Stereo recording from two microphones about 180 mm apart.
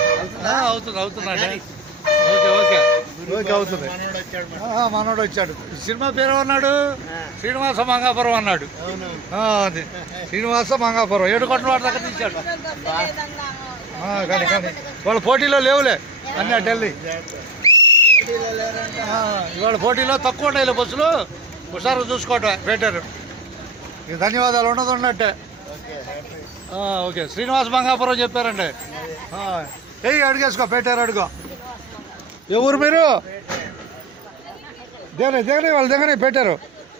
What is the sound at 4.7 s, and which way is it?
Speech, 25° right (ahead or behind).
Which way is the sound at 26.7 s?
5° right (ahead or behind).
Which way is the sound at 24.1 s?
20° right (ahead or behind).